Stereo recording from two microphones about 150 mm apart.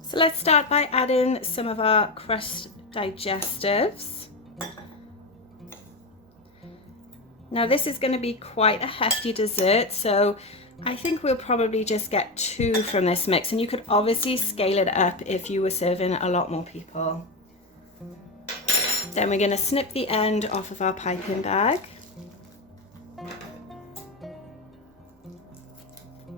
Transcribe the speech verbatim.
So let's start by adding some of our crust digestives. Now this is going to be quite a hefty dessert, so I think we'll probably just get two from this mix, and you could obviously scale it up if you were serving a lot more people. Then we're going to snip the end off of our piping bag.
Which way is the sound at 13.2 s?
40° left (ahead or behind).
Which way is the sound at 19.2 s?
50° left (ahead or behind).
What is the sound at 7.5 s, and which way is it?
Dishes, 40° left (ahead or behind).